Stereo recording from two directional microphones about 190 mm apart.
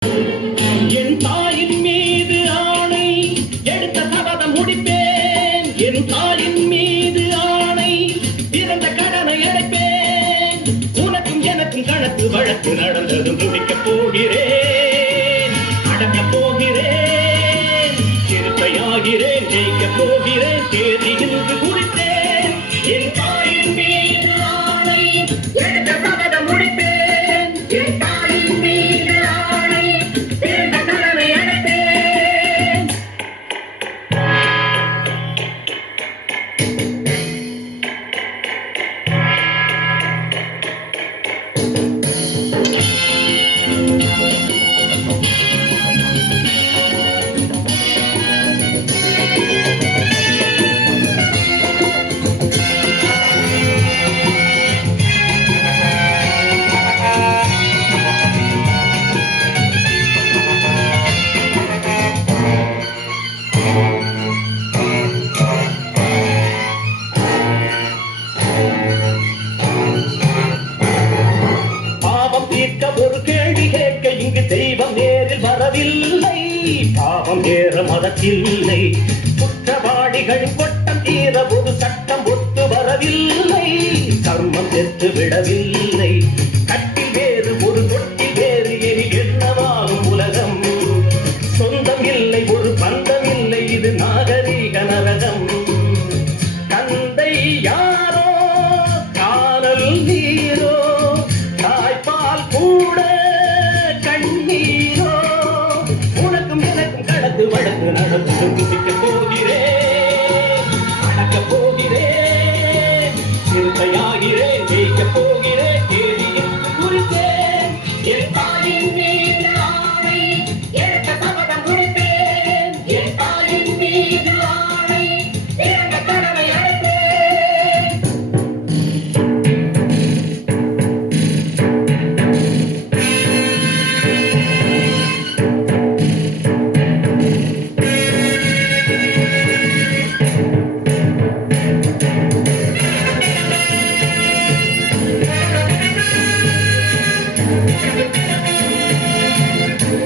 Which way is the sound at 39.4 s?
60° left (ahead or behind).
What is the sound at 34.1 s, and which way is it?
Music, 5° right (ahead or behind).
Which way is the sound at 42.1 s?
25° right (ahead or behind).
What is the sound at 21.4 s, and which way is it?
Music, 40° right (ahead or behind).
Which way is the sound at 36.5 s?
10° left (ahead or behind).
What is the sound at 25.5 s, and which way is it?
Music, 10° right (ahead or behind).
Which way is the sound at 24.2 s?
25° right (ahead or behind).